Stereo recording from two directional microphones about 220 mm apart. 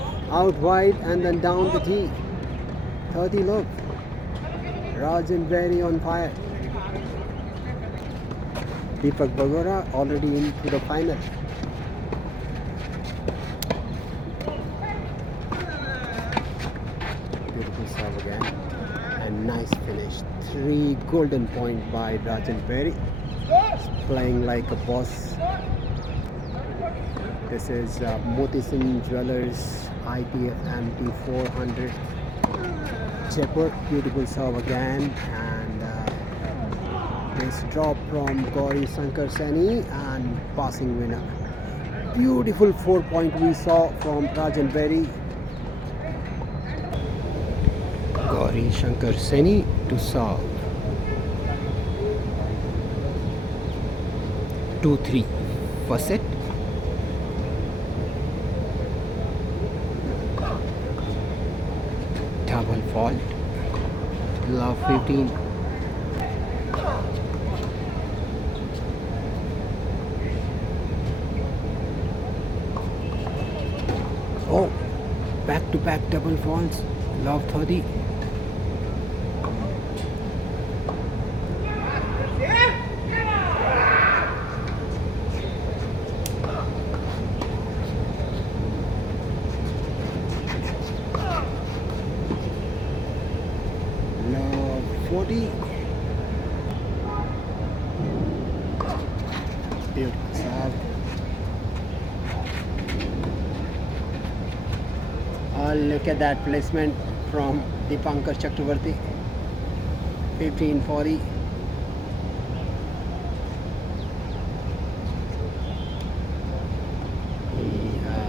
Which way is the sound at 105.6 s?
Centre (ahead or behind).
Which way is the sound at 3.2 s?
15° left (ahead or behind).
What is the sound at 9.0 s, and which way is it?
Speech, 10° left (ahead or behind).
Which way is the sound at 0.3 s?
15° left (ahead or behind).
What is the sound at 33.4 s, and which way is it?
Speech, 15° left (ahead or behind).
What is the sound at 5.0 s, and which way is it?
Speech, 15° left (ahead or behind).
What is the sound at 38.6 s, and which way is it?
Speech, 20° left (ahead or behind).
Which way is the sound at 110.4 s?
Centre (ahead or behind).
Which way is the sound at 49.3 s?
Centre (ahead or behind).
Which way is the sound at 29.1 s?
15° left (ahead or behind).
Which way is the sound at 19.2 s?
20° left (ahead or behind).